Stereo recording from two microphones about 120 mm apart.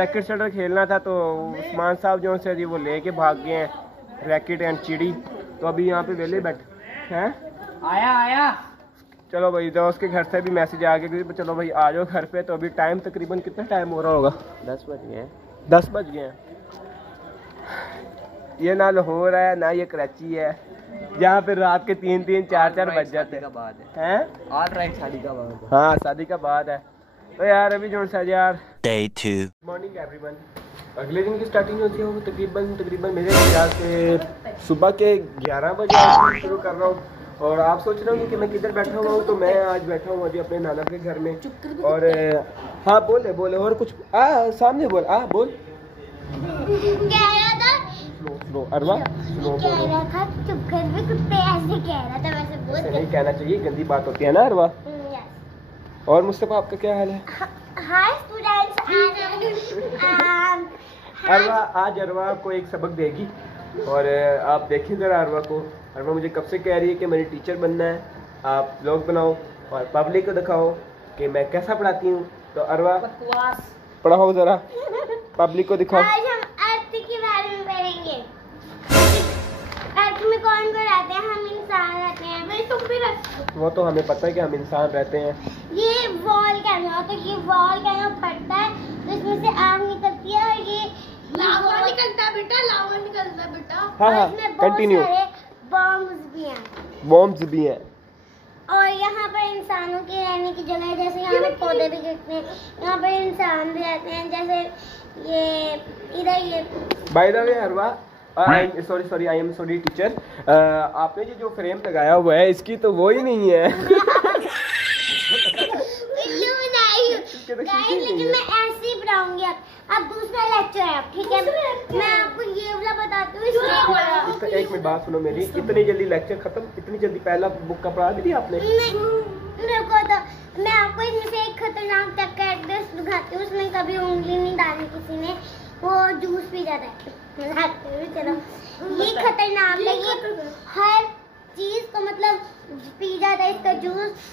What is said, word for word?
Racket shutter खेलना था तो उस्मान साहब जो से जी वो लेके भाग गए हैं रैकेट एंड चिड़ी। तो अभी यहाँ पे वेले बैठे हैं। आया आया चलो भाई दोस्त के घर से भी मैसेज आ गया, चलो भाई आ जाओ घर पे। तो अभी टाइम तकरीबन कितना टाइम हो रहा होगा? दस बज गए हैं। दस बज गए हैं। ये ना लाहौर है ना ये कराची है जहाँ पे रात के तीन तीन चार चार बज जाते हैं। ऑल राइट शादी का बाद। हाँ शादी का बाद है। तो यार अभी जो सा यार डे टू मॉर्निंग एवरीवन। अगले दिन की स्टार्टिंग होती है वो तकरीबन तकरीबन मेरे ख्याल से सुबह के ग्यारह बजे शुरू कर रहा हूँ। और आप सोच रहे हो कि मैं किधर बैठा हुआ हूँ? तो मैं आज बैठा हूँ अभी अपने नाना के घर में। और हाँ बोले बोले और कुछ आ सामने बोल आ बोल स्लो स्लो अरवा स्लो बोल रहा था। चुप कर भी कुत्ते ऐसे कह रहा था, वैसे बोल नहीं कहना चाहिए, गंदी बात होती है ना अरवा। और मुस्तफा आपका क्या हाल है? Hi students. अरवा आज अरवा आपको एक सबक देगी और आप देखें जरा अरवा को। अरवा मुझे कब से कह रही है कि मेरी टीचर बनना है, आप ब्लॉग बनाओ और पब्लिक को दिखाओ कि मैं कैसा पढ़ाती हूँ। तो अरवा पढ़ाओ जरा, पब्लिक को दिखाओ। आज हम अर्थ के बारे में पढ़ेंगे। अर्थ में कौन कौन रहते हैं? हम इंसान रहते हैं। भाई तुम भी रहते। वो तो हमें पता है कि हम इंसान रहते हैं। ये वॉल कैनो होता है, ये वॉल कैनो फटता है तो इसमें से आग निकलती है और ये लावा निकलता है बेटा, लावा निकलता है बेटा। हाँ हाँ कंटिन्यू। बॉम्ब्स भी हैं। बॉम्ब्स भी हैं। और यहाँ पर इंसानों की रहने की जगह है, जैसे यहाँ पे पौधे भी गिरते हैं, यहाँ पर इंसान भी रहते हैं। जैसे ये इधर ये by the way Arwa sorry sorry I am sorry teacher, आपने ये जो फ्रेम लगाया हुआ है इसकी तो वो ही नहीं है। लेकिन मैं ऐसे ही पढ़ाऊंगी। अब दूसरा लेक्चर है ठीक है, मैं आपको ये वाला बताती हूँ। तो एक मिनट बात सुनो मेरी, इतनी जल्दी लेक्चर खत्म, इतनी जल्दी पहला बुक का पढ़ा दी आपने? मेरे को तो मैं आपको इसमें से एक खतरनाक टैक्टिक्स दिखाती हूँ, उसमें कभी उंगली नहीं डाली किसी ने, वो जूस पी जाता है। चलो ये खतरनाक है, ये हर चीज को मतलब पी जाता है इसका जूस।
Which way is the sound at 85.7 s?
Centre (ahead or behind).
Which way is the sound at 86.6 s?
15° left (ahead or behind).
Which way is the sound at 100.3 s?
20° left (ahead or behind).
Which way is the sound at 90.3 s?
5° left (ahead or behind).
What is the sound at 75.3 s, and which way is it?
Speech, 5° left (ahead or behind).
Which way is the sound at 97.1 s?
5° left (ahead or behind).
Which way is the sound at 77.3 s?
25° left (ahead or behind).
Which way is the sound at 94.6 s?
5° left (ahead or behind).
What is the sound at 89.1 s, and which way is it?
A child's voice, 10° left (ahead or behind).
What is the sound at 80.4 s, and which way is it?
A child's voice, 15° left (ahead or behind).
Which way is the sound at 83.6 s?
Centre (ahead or behind).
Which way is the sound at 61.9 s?
Centre (ahead or behind).